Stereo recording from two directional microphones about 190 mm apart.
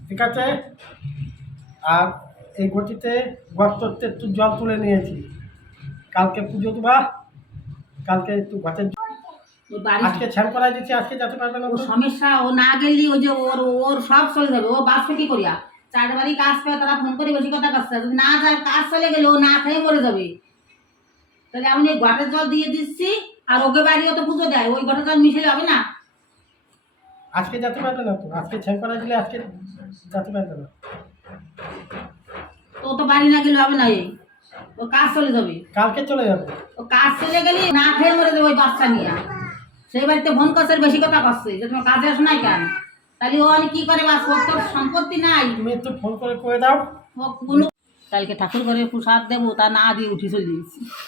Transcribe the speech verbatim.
ঠিক আছে। আর এই গতিতে গর্ততে একটু জল তুলে নিয়েছি, কালকে পুজো দেবা, কালকে একটু গাছের আজকে ছান করাই দিচ্ছি, আজকে যেতে পারবে না। সমস্যা ও না গেলি ওই যে ওর ওর সব চলে যাবে। ও বাসে কি করিয়া চারবারই কাজ পেয়ে তারা ফোন করে বেশি কথা কাছে, যদি না যায় কাজ চলে গেলে ও না খেয়ে মরে যাবে। তাহলে আমি এই ঘাটের জল দিয়ে দিচ্ছি, আর ওকে বাড়িও তো পুজো দেয়, ওই ঘাটের জল মিশে যাবে না। আজকে যেতে পারবে না তো, আজকে ছান করাই দিলে আজকে যেতে পারবে না তো, তো বাড়ি না গেলে হবে না, এই ও কাজ চলে যাবে, কালকে চলে যাবে। ও কাজ চলে গেলে না খেয়ে মরে যাবে ওই বাচ্চা নিয়ে। সেই বাড়িতে ফোন করছে বেশি কথা করছে যে তোমার কাজে আসো নাই কেন, তাহলে ও আমি কি করে? বাস তোর সম্পত্তি নাই, তুমি একটু ফোন করে করে দাও। কালকে ঠাকুর ঘরে প্রসাদ দেবো, তা না দিয়ে উঠি চলে দিয়েছি।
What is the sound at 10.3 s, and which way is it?
Speech, 10° left (ahead or behind).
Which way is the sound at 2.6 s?
10° left (ahead or behind).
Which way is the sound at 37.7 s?
45° left (ahead or behind).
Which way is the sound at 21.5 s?
45° left (ahead or behind).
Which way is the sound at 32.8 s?
45° left (ahead or behind).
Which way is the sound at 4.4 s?
5° left (ahead or behind).